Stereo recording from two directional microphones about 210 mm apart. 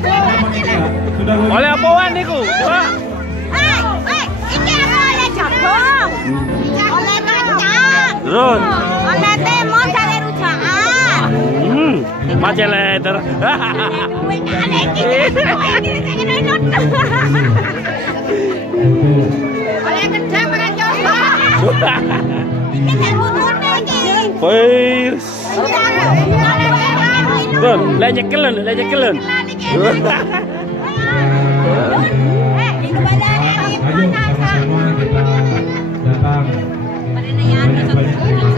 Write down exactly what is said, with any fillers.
Oleh apaan niku, Pak? Eh, eh, iki oleh jagung. Oleh kacang. Terus? Oleh timun dari rujakan. Hmm, macam leder. Oleh kerja makan coba. Ini saya butuh lagi. Wes. Tuh, lejek kelen, lejek kelen. Ayo, sama-sama kita datang.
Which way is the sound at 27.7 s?
10° right (ahead or behind).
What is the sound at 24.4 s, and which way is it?
Speech, 5° right (ahead or behind).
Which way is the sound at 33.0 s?
35° left (ahead or behind).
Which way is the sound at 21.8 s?
5° right (ahead or behind).